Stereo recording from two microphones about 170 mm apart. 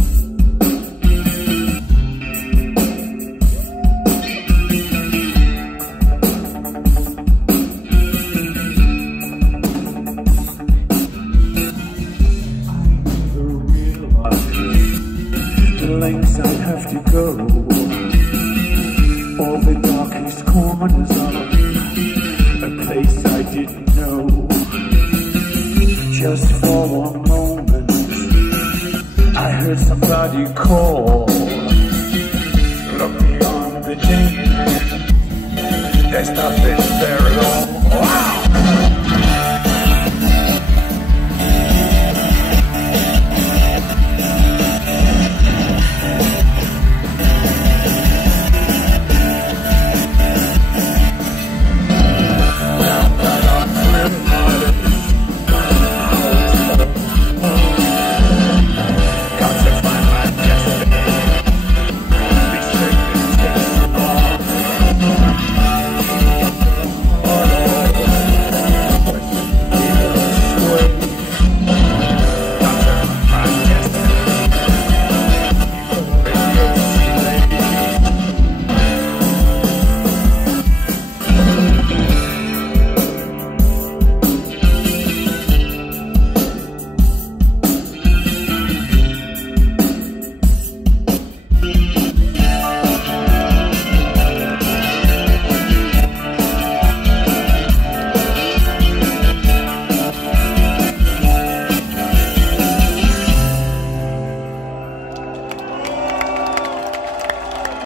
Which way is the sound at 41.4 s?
50° right (ahead or behind).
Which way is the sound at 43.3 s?
45° right (ahead or behind).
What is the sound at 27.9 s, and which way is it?
Music, 15° left (ahead or behind).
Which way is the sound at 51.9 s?
55° right (ahead or behind).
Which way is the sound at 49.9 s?
50° right (ahead or behind).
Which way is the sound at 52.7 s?
10° right (ahead or behind).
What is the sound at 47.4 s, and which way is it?
Music, 50° right (ahead or behind).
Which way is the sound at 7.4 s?
10° left (ahead or behind).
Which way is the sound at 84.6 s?
Centre (ahead or behind).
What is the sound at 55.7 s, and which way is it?
Music, 10° left (ahead or behind).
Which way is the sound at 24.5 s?
10° left (ahead or behind).